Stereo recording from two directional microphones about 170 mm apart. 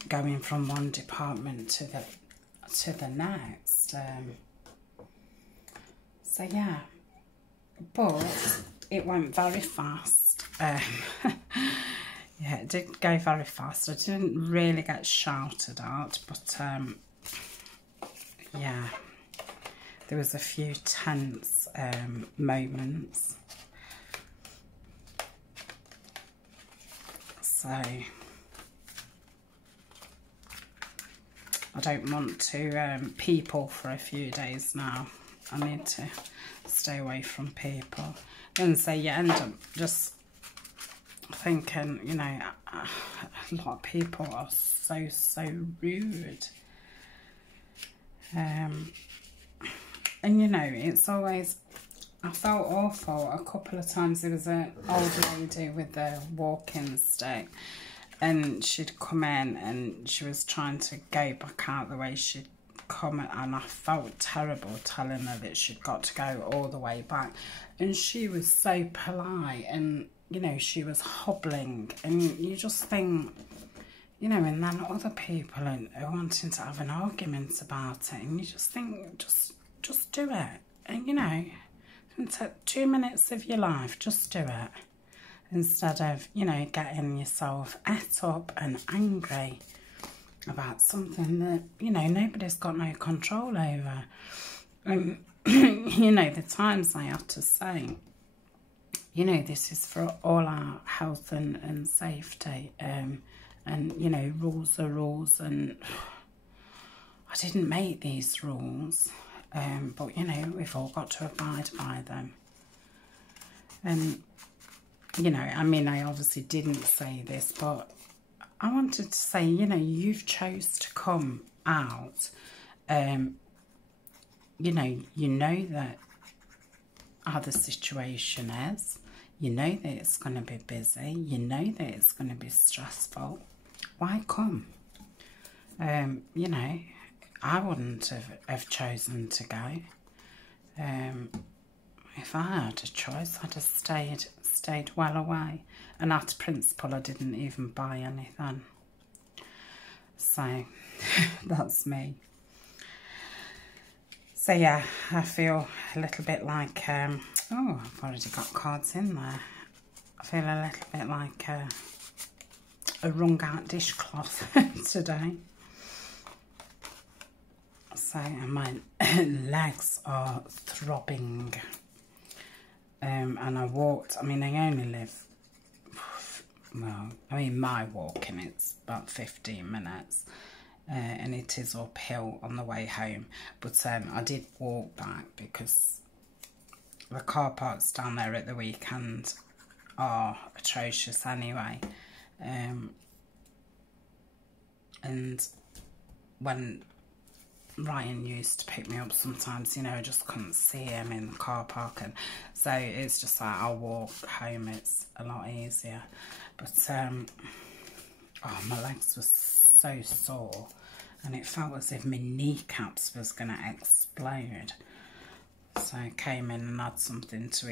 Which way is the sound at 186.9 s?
Centre (ahead or behind).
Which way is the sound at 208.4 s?
20° left (ahead or behind).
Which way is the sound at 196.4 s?
10° right (ahead or behind).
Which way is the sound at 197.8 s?
10° left (ahead or behind).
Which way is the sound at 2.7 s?
50° left (ahead or behind).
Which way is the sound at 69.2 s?
35° left (ahead or behind).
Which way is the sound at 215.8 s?
Centre (ahead or behind).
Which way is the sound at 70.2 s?
25° left (ahead or behind).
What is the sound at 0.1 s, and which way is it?
Speech, 10° left (ahead or behind).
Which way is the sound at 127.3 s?
5° left (ahead or behind).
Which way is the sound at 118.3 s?
15° left (ahead or behind).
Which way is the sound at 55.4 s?
35° left (ahead or behind).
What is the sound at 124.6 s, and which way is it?
Speech, 5° left (ahead or behind).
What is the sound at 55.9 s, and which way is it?
Speech, 20° left (ahead or behind).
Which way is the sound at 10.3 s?
5° left (ahead or behind).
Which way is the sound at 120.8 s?
5° left (ahead or behind).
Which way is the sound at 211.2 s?
5° left (ahead or behind).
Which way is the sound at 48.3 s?
10° left (ahead or behind).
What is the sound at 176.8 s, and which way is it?
Speech, 10° left (ahead or behind).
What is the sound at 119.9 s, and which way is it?
Speech, 30° left (ahead or behind).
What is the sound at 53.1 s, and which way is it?
Speech, 50° left (ahead or behind).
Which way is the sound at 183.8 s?
15° left (ahead or behind).